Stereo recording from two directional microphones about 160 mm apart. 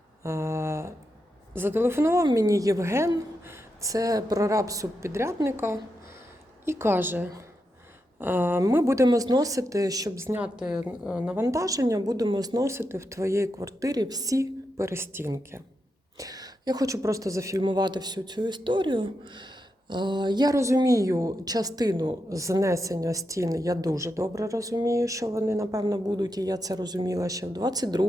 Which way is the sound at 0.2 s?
15° right (ahead or behind).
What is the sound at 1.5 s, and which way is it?
A woman's voice, 15° right (ahead or behind).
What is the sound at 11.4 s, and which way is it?
A woman's voice, 20° right (ahead or behind).